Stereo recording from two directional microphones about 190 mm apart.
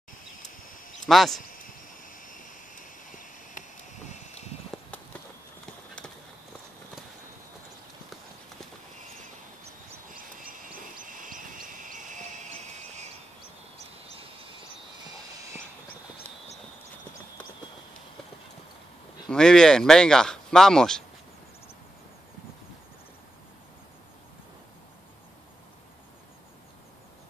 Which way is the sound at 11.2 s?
45° right (ahead or behind).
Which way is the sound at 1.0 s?
Centre (ahead or behind).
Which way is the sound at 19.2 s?
5° left (ahead or behind).